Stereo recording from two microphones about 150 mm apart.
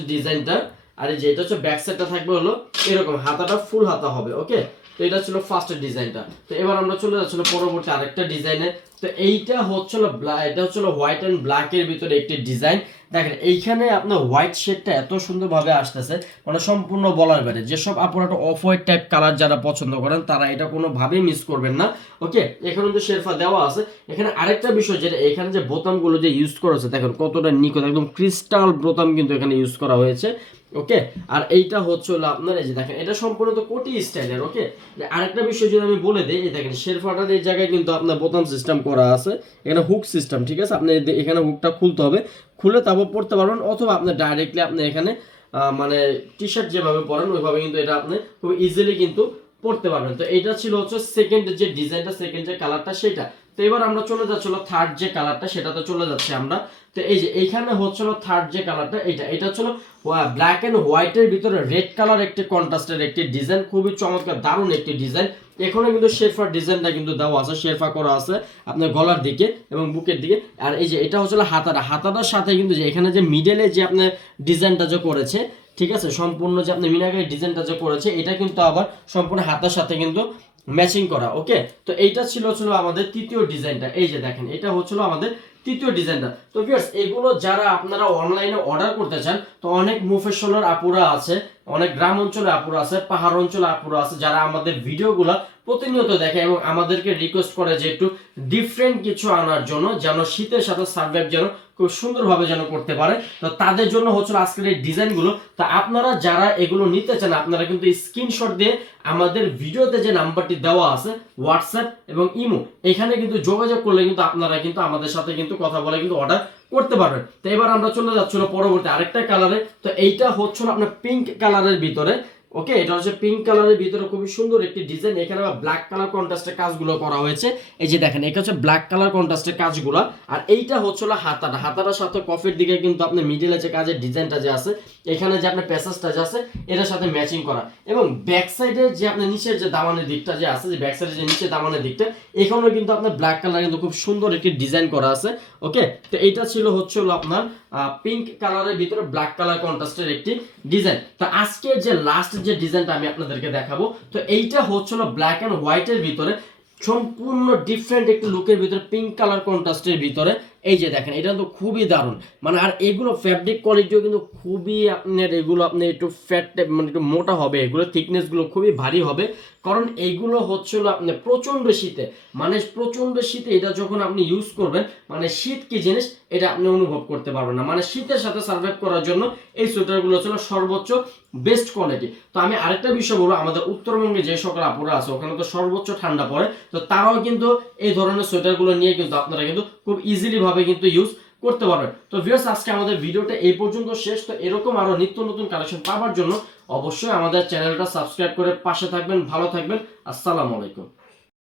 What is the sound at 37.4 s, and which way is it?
A man's voice, 20° right (ahead or behind).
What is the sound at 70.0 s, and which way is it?
Speech, 25° right (ahead or behind).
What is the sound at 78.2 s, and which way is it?
Speech, 35° right (ahead or behind).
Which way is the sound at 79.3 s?
55° right (ahead or behind).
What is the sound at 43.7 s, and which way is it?
Speech, 30° right (ahead or behind).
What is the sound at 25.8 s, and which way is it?
A man's voice, 20° right (ahead or behind).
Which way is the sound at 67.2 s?
40° right (ahead or behind).